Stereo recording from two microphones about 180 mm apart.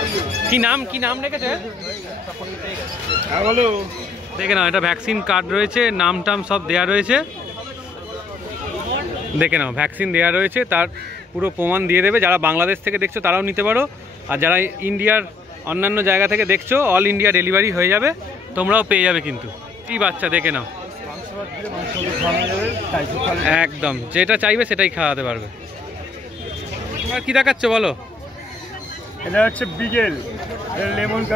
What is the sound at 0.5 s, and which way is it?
Speech, 10° right (ahead or behind).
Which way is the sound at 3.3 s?
35° right (ahead or behind).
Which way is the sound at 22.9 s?
5° left (ahead or behind).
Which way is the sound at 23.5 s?
5° right (ahead or behind).